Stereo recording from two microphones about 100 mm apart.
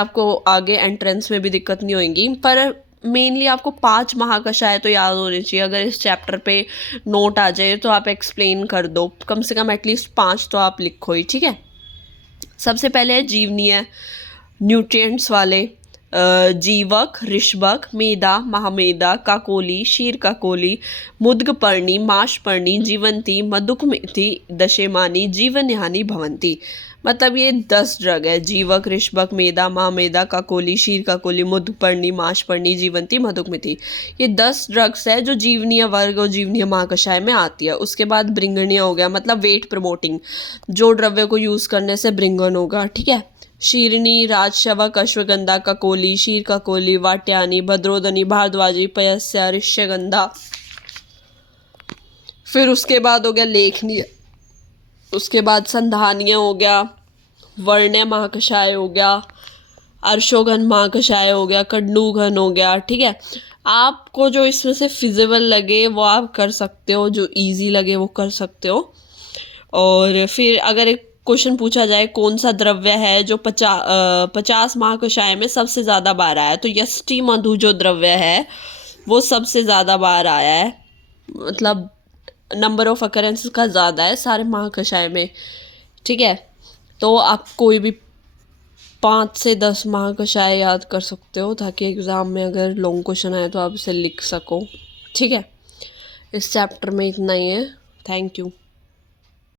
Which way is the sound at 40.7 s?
30° left (ahead or behind).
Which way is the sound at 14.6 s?
20° left (ahead or behind).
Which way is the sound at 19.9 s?
25° left (ahead or behind).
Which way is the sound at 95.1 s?
50° left (ahead or behind).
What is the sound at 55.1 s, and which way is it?
A man's voice, 45° left (ahead or behind).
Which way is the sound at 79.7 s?
90° left.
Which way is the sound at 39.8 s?
40° left (ahead or behind).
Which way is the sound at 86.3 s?
45° left (ahead or behind).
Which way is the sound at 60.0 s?
70° left (ahead or behind).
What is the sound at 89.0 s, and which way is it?
Speech, 60° left (ahead or behind).